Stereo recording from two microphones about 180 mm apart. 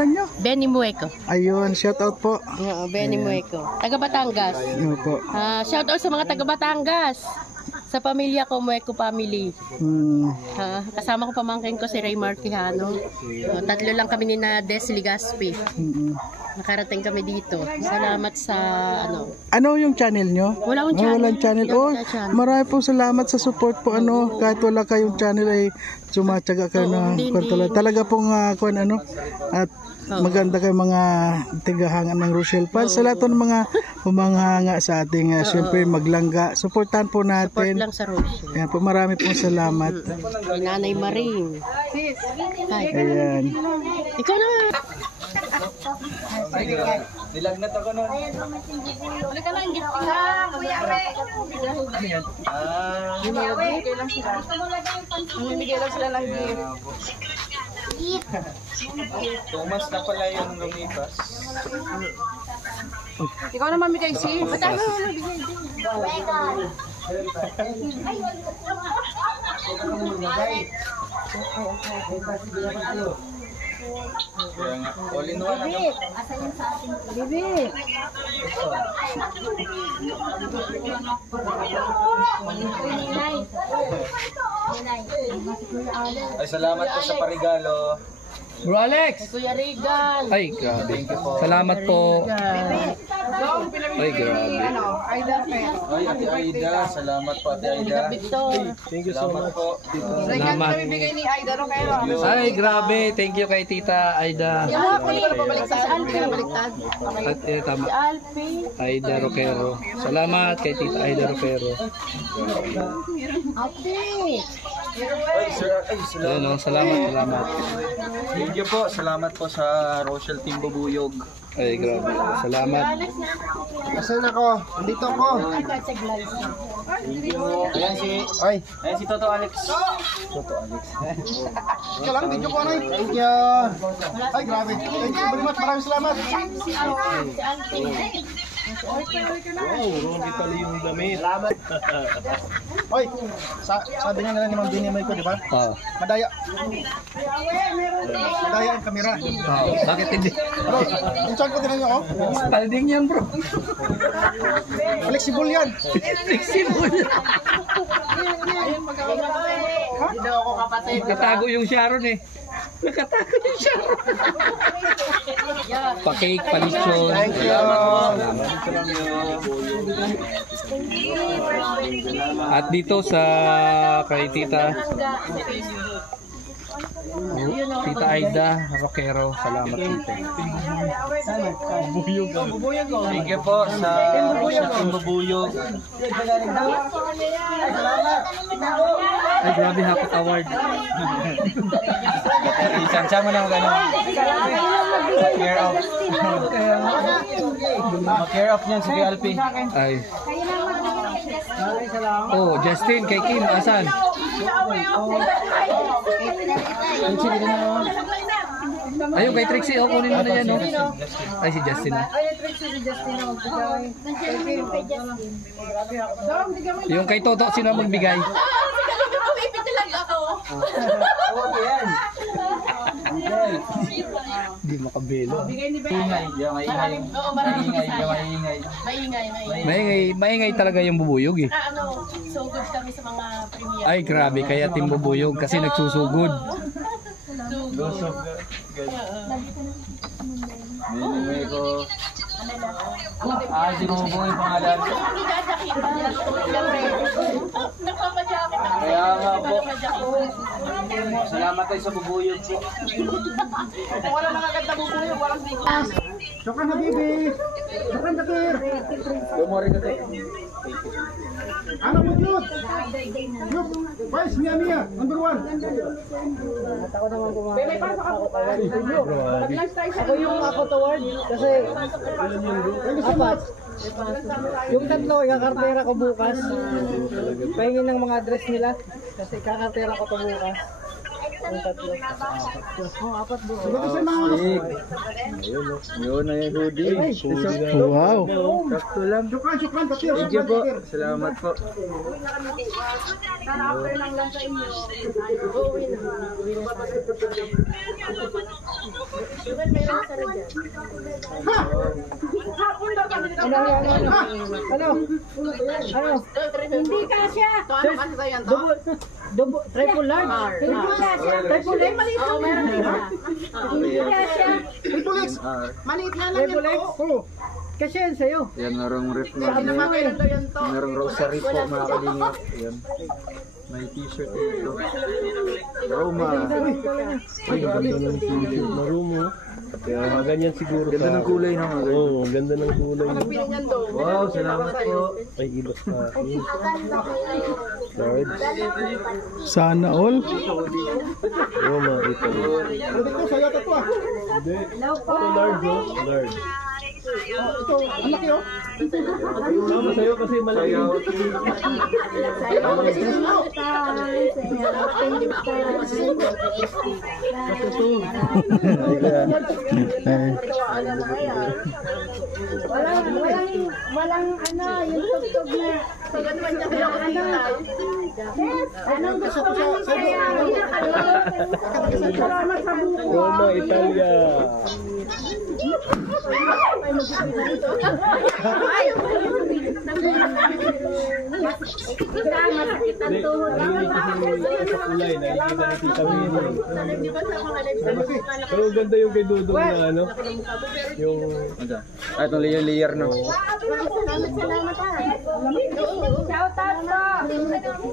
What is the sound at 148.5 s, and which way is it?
Speech, 50° left (ahead or behind).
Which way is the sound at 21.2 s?
35° left (ahead or behind).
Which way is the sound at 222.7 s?
65° left (ahead or behind).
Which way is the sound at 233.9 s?
80° left.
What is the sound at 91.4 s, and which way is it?
Speech, 65° left (ahead or behind).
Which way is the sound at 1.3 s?
20° left (ahead or behind).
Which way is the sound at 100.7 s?
25° left (ahead or behind).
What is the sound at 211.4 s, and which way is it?
Speech, 70° left (ahead or behind).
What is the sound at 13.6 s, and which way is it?
A woman's voice, 50° left (ahead or behind).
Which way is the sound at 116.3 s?
60° left (ahead or behind).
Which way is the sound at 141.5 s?
60° left (ahead or behind).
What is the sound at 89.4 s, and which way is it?
Speech, 20° right (ahead or behind).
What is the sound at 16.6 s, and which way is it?
A woman's voice, 50° left (ahead or behind).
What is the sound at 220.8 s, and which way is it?
Speech, 5° right (ahead or behind).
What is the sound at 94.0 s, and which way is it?
Speech, 50° left (ahead or behind).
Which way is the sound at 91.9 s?
70° left (ahead or behind).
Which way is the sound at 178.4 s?
60° left (ahead or behind).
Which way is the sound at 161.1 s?
60° left (ahead or behind).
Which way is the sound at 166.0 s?
70° left (ahead or behind).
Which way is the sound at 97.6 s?
10° right (ahead or behind).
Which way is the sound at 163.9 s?
65° left (ahead or behind).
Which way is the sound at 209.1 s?
65° left (ahead or behind).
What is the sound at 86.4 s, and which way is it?
Speech, 5° right (ahead or behind).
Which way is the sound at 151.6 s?
45° left (ahead or behind).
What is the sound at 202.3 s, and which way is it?
Speech, 70° left (ahead or behind).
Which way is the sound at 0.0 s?
20° left (ahead or behind).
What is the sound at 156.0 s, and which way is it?
Speech, 60° left (ahead or behind).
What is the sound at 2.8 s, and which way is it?
Speech, 10° left (ahead or behind).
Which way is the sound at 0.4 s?
Centre (ahead or behind).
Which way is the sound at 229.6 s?
65° left (ahead or behind).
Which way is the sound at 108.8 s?
55° left (ahead or behind).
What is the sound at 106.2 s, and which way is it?
Speech, 25° left (ahead or behind).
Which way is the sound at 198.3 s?
5° right (ahead or behind).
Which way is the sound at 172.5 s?
70° left (ahead or behind).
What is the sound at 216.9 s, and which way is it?
Speech, 70° left (ahead or behind).